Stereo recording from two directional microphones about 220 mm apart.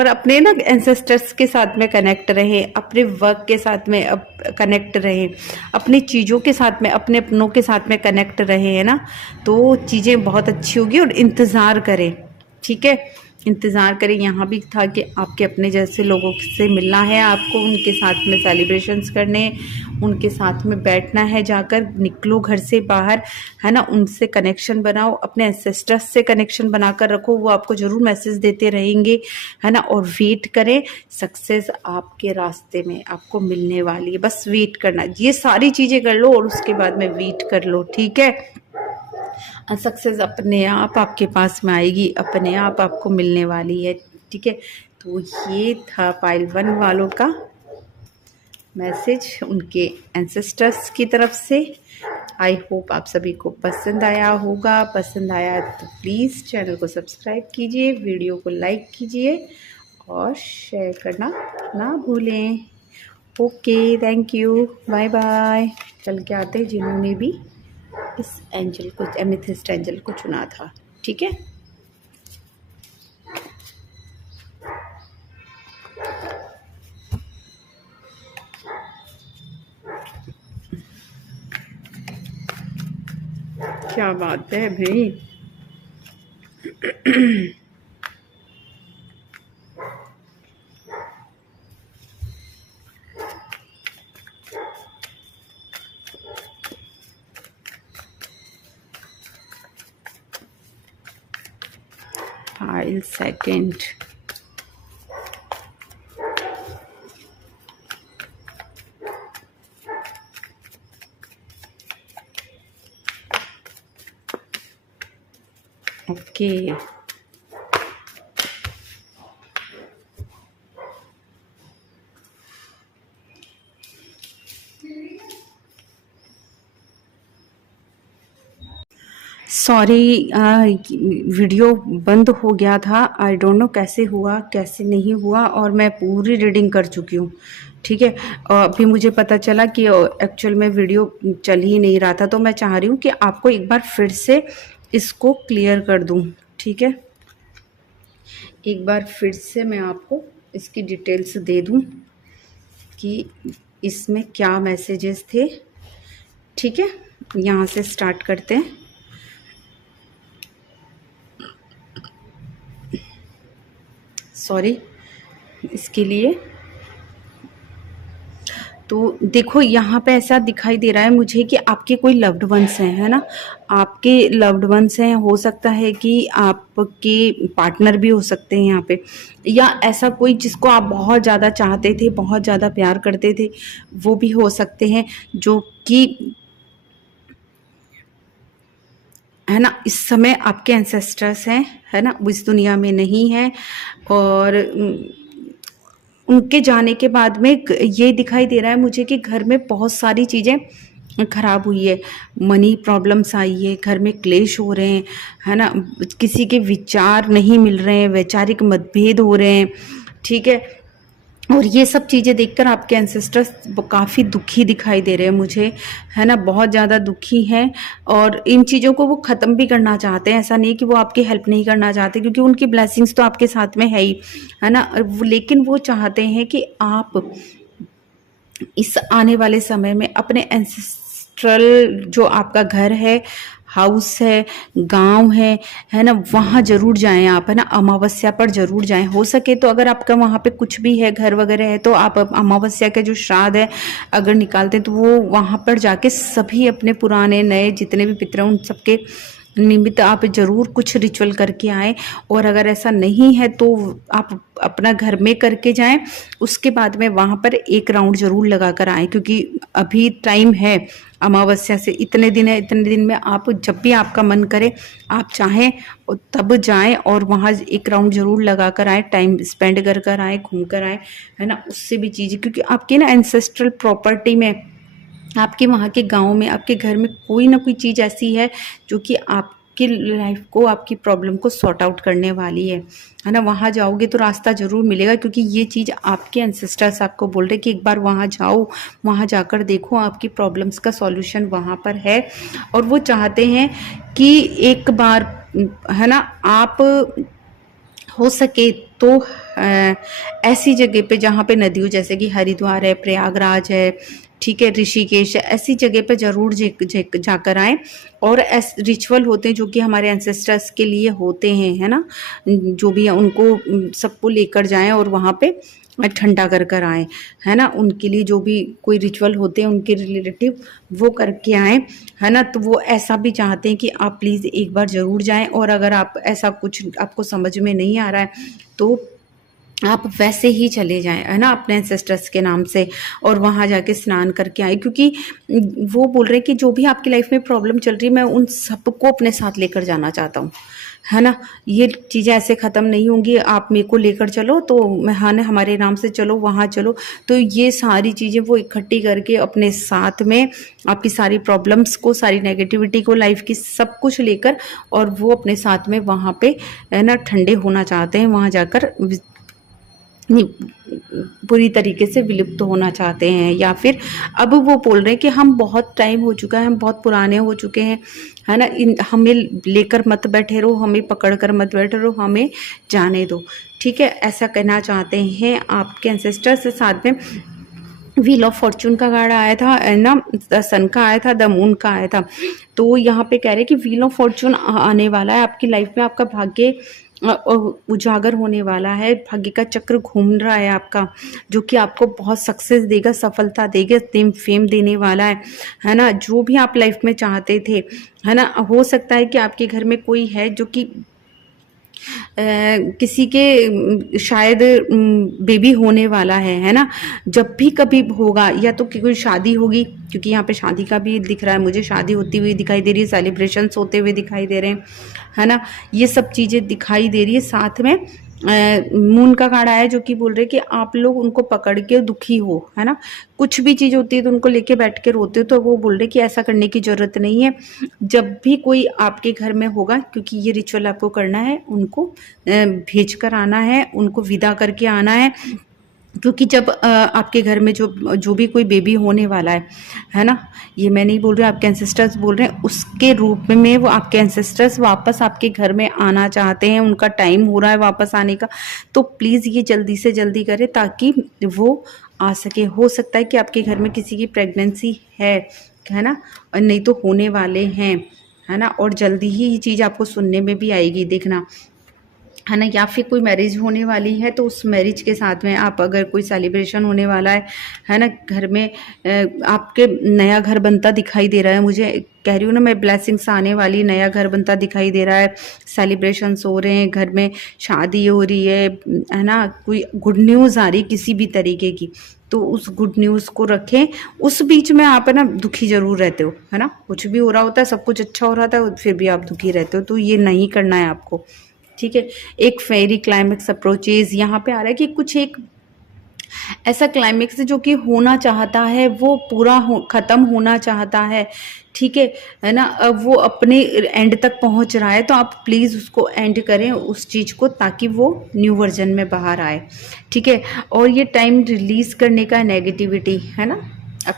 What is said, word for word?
और अपने ना एंसेस्टर्स के साथ में कनेक्ट रहें, अपने वर्क के साथ में अब कनेक्ट रहें, अपनी चीज़ों के साथ में, अपने अपनों के साथ में कनेक्ट रहें, है ना, तो चीज़ें बहुत अच्छी होगी। और इंतज़ार करें, ठीक है, इंतज़ार करें। यहाँ भी था कि आपके अपने जैसे लोगों से मिलना है आपको, उनके साथ में सेलिब्रेशंस करने, उनके साथ में बैठना है, जाकर निकलो घर से बाहर, है ना, उनसे कनेक्शन बनाओ, अपने एंसेस्टर्स से कनेक्शन बनाकर रखो, वो आपको ज़रूर मैसेज देते रहेंगे, है ना। और वेट करें, सक्सेस आपके रास्ते में आपको मिलने वाली है, बस वेट करना। ये सारी चीज़ें कर लो और उसके बाद में वेट कर लो, ठीक है। सक्सेस अपने आप आपके पास में आएगी, अपने आप आपको मिलने वाली है, ठीक है। तो ये था पाइल वन वालों का मैसेज उनके एंसेस्टर्स की तरफ से। आई होप आप सभी को पसंद आया होगा। पसंद आया तो प्लीज़ चैनल को सब्सक्राइब कीजिए, वीडियो को लाइक कीजिए और शेयर करना ना भूलें। Okay, thank you, bye bye. चल के आते हैं जिन्होंने भी इस एंजल को, एमेथिस्ट एंजल को चुना था, ठीक है। क्या बात है भाई। File second, okay, sorry video बंद हो गया था, आई डोंट नो कैसे हुआ कैसे नहीं हुआ, और मैं पूरी रीडिंग कर चुकी हूँ, ठीक है। और अभी मुझे पता चला कि एक्चुअल में वीडियो चल ही नहीं रहा था, तो मैं चाह रही हूँ कि आपको एक बार फिर से इसको क्लियर कर दूँ, ठीक है। एक बार फिर से मैं आपको इसकी डिटेल्स दे दूँ कि इसमें क्या मैसेजेस थे, ठीक है। यहाँ से स्टार्ट करते हैं। सॉरी इसके लिए। तो देखो यहाँ पे ऐसा दिखाई दे रहा है मुझे कि आपके कोई लव्ड वंस हैं, है ना, आपके लव्ड वंस हैं। हो सकता है कि आपके पार्टनर भी हो सकते हैं यहाँ पे, या ऐसा कोई जिसको आप बहुत ज़्यादा चाहते थे, बहुत ज़्यादा प्यार करते थे, वो भी हो सकते हैं, जो कि है ना इस समय आपके एंसेस्टर्स हैं, है ना, वो इस दुनिया में नहीं है। और उनके जाने के बाद में ये दिखाई दे रहा है मुझे कि घर में बहुत सारी चीज़ें खराब हुई है, मनी प्रॉब्लम्स आई है, घर में क्लेश हो रहे हैं, है ना, किसी के विचार नहीं मिल रहे हैं, वैचारिक मतभेद हो रहे हैं, ठीक है। और ये सब चीज़ें देखकर आपके एंसेस्टर्स काफ़ी दुखी दिखाई दे रहे हैं मुझे, है ना, बहुत ज़्यादा दुखी हैं। और इन चीज़ों को वो ख़त्म भी करना चाहते हैं, ऐसा नहीं कि वो आपकी हेल्प नहीं करना चाहते, क्योंकि उनकी ब्लेसिंग्स तो आपके साथ में है ही, है ना। लेकिन वो चाहते हैं कि आप इस आने वाले समय में अपने एंसेस्ट्रल जो आपका घर है, हाउस है, गांव है, है ना, वहाँ ज़रूर जाएं आप, है ना, अमावस्या पर ज़रूर जाएं। हो सके तो अगर आपका वहाँ पे कुछ भी है, घर वगैरह है, तो आप अमावस्या के जो श्राद्ध है अगर निकालते हैं तो वो वहाँ पर जाके सभी अपने पुराने नए जितने भी पितर उन सबके निमित्त आप ज़रूर कुछ रिचुअल करके आएँ। और अगर ऐसा नहीं है तो आप अपना घर में करके जाएं, उसके बाद में वहाँ पर एक राउंड ज़रूर लगा कर आएँ, क्योंकि अभी टाइम है, अमावस्या से इतने दिन है, इतने दिन में आप जब भी आपका मन करे आप चाहें तब जाएं और वहाँ एक राउंड ज़रूर लगा कर आएँ, टाइम स्पेंड कर कर आएँ, घूम कर आएँ, है ना। उससे भी चीज़ें, क्योंकि आपकी ना एंसेस्ट्रल प्रॉपर्टी में आपके वहाँ के गांव में, आपके घर में कोई ना कोई चीज़ ऐसी है जो कि आपकी लाइफ को, आपकी प्रॉब्लम को सॉर्ट आउट करने वाली है, है ना। वहाँ जाओगे तो रास्ता ज़रूर मिलेगा, क्योंकि ये चीज़ आपके एंसेस्टर्स आपको बोल रहे कि एक बार वहाँ जाओ, वहाँ जाकर देखो, आपकी प्रॉब्लम्स का सॉल्यूशन वहाँ पर है। और वो चाहते हैं कि एक बार, है ना, आप हो सके तो ऐसी जगह पे जहाँ पे नदियों, जैसे कि हरिद्वार है, प्रयागराज है, ठीक है, ऋषिकेश है, ऐसी जगह पे ज़रूर जाकर आएँ। और ऐसे रिचुअल होते हैं जो कि हमारे एंसेस्टर्स के लिए होते हैं, है ना, जो भी है उनको सबको लेकर जाएं और वहाँ पे ठंडा कर कर आएँ, है ना। उनके लिए जो भी कोई रिचुअल होते हैं उनके रिलेटिव वो करके आएँ, है ना। तो वो ऐसा भी चाहते हैं कि आप प्लीज़ एक बार ज़रूर जाएं। और अगर आप ऐसा कुछ आपको समझ में नहीं आ रहा है तो आप वैसे ही चले जाएं, है ना, अपने एंसेस्टर्स के नाम से, और वहाँ जाके स्नान करके आए। क्योंकि वो बोल रहे हैं कि जो भी आपकी लाइफ में प्रॉब्लम चल रही है, मैं उन सबको अपने साथ लेकर जाना चाहता हूँ, है ना। ये चीज़ें ऐसे ख़त्म नहीं होंगी, आप मेरे को लेकर चलो, तो मैं, हाँ ना, हमारे नाम से चलो, वहाँ चलो। तो ये सारी चीज़ें वो इकट्ठी करके अपने साथ में आपकी सारी प्रॉब्लम्स को, सारी नेगेटिविटी को, लाइफ की सब कुछ लेकर, और वो अपने साथ में वहाँ पे, है ना, ठंडे होना चाहते हैं। वहाँ जाकर पूरी तरीके से विलुप्त होना चाहते हैं। या फिर अब वो बोल रहे हैं कि हम बहुत टाइम हो चुका है, हम बहुत पुराने हो चुके हैं, है ना, इन हमें लेकर मत बैठे रहो, हमें पकड़ कर मत बैठे रहो, हमें जाने दो, ठीक है। ऐसा कहना चाहते हैं आपके एंसेस्टर्स। से साथ में व्हील ऑफ फॉर्चून का कार्ड आया था ना, द सन का आया था, द मून का आया था। तो यहाँ पे कह रहे हैं कि व्हील ऑफ फॉर्चून आने वाला है आपकी लाइफ में, आपका भाग्य उजागर होने वाला है, भाग्य का चक्र घूम रहा है आपका, जो कि आपको बहुत सक्सेस देगा, सफलता देगा, नेम फेम देने वाला है, है ना। जो भी आप लाइफ में चाहते थे, है ना, हो सकता है कि आपके घर में कोई है जो कि Uh, किसी के शायद बेबी होने वाला है, है ना। जब भी कभी होगा, या तो कोई शादी होगी, क्योंकि यहाँ पे शादी का भी दिख रहा है मुझे, शादी होती हुई दिखाई दे रही है, सेलिब्रेशंस होते हुए दिखाई दे रहे हैं, है ना। ये सब चीज़ें दिखाई दे रही है। साथ में मून का कार्ड आया जो कि बोल रहे कि आप लोग उनको पकड़ के दुखी हो, है ना। कुछ भी चीज़ होती है तो उनको लेके बैठ के रोते हो, तो वो बोल रहे कि ऐसा करने की ज़रूरत नहीं है। जब भी कोई आपके घर में होगा, क्योंकि ये रिचुअल आपको करना है, उनको भेज कर आना है, उनको विदा करके आना है। क्योंकि जब आपके घर में जो जो भी कोई बेबी होने वाला है, है ना, ये मैं नहीं बोल रही, आपके एंसेस्टर्स बोल रहे हैं, उसके रूप में वो आपके एंसेस्टर्स वापस आपके घर में आना चाहते हैं, उनका टाइम हो रहा है वापस आने का। तो प्लीज़ ये जल्दी से जल्दी करें ताकि वो आ सके। हो सकता है कि आपके घर में किसी की प्रेगनेंसी है, है ना, और नहीं तो होने वाले हैं, है ना, और जल्दी ही ये चीज़ आपको सुनने में भी आएगी, देखना, है ना। या फिर कोई मैरिज होने वाली है, तो उस मैरिज के साथ में आप, अगर कोई सेलिब्रेशन होने वाला है, है ना, घर में आपके नया घर बनता दिखाई दे रहा है, मुझे कह रही हूँ ना मैं, ब्लेसिंग्स आने वाली, नया घर बनता दिखाई दे रहा है, सेलिब्रेशंस हो रहे हैं, घर में शादी हो रही है, है ना, कोई गुड न्यूज़ आ रही किसी भी तरीके की, तो उस गुड न्यूज़ को रखें। उस बीच में आप, है ना, दुखी ज़रूर रहते हो, है ना, कुछ भी हो रहा होता है, सब कुछ अच्छा हो रहा था, फिर भी आप दुखी रहते हो, तो ये नहीं करना है आपको, ठीक है। एक फेरी क्लाइमेक्स अप्रोचेज यहाँ पे आ रहा है कि कुछ एक ऐसा क्लाइमेक्स जो कि होना चाहता है, वो पूरा हो, ख़त्म होना चाहता है, ठीक है, है ना, अब वो अपने एंड तक पहुंच रहा है, तो आप प्लीज़ उसको एंड करें उस चीज़ को, ताकि वो न्यू वर्जन में बाहर आए, ठीक है। और ये टाइम रिलीज़ करने का नेगेटिविटी, है ना,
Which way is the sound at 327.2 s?
45° right (ahead or behind).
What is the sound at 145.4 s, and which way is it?
A woman's voice, 50° right (ahead or behind).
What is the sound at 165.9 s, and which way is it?
A woman's voice, 35° right (ahead or behind).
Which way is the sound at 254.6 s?
40° right (ahead or behind).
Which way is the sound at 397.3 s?
45° right (ahead or behind).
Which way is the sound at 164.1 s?
40° right (ahead or behind).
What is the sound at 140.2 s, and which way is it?
A woman's voice, 50° right (ahead or behind).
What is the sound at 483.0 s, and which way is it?
A woman's voice, 45° right (ahead or behind).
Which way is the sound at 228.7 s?
35° right (ahead or behind).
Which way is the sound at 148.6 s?
50° right (ahead or behind).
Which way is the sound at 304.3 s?
40° right (ahead or behind).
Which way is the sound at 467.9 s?
50° right (ahead or behind).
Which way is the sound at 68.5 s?
25° right (ahead or behind).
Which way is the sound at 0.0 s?
45° right (ahead or behind).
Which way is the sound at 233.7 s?
40° right (ahead or behind).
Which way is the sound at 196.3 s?
40° right (ahead or behind).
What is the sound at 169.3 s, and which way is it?
A woman's voice, 50° right (ahead or behind).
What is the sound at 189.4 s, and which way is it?
A woman's voice, 50° right (ahead or behind).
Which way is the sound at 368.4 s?
35° right (ahead or behind).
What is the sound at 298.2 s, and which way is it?
Speech, 40° right (ahead or behind).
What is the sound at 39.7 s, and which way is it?
Speech, 30° right (ahead or behind).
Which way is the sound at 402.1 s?
35° right (ahead or behind).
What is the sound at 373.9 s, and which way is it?
A woman's voice, 35° right (ahead or behind).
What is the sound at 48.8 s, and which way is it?
A woman's voice, 40° right (ahead or behind).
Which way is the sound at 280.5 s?
35° right (ahead or behind).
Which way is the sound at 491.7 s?
35° right (ahead or behind).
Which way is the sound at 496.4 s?
40° right (ahead or behind).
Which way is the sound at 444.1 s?
40° right (ahead or behind).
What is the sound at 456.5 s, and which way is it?
Speech, 45° right (ahead or behind).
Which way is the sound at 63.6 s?
35° right (ahead or behind).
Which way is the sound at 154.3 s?
45° right (ahead or behind).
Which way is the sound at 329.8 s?
40° right (ahead or behind).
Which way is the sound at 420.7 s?
35° right (ahead or behind).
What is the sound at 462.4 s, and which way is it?
Speech, 50° right (ahead or behind).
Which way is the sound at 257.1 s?
45° right (ahead or behind).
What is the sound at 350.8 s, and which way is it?
A woman's voice, 45° right (ahead or behind).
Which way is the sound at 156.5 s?
45° right (ahead or behind).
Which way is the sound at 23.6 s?
35° right (ahead or behind).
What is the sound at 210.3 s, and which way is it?
Speech, 40° right (ahead or behind).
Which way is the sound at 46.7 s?
40° right (ahead or behind).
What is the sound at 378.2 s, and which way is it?
A woman's voice, 35° right (ahead or behind).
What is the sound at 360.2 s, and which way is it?
A woman's voice, 40° right (ahead or behind).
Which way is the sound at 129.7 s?
45° right (ahead or behind).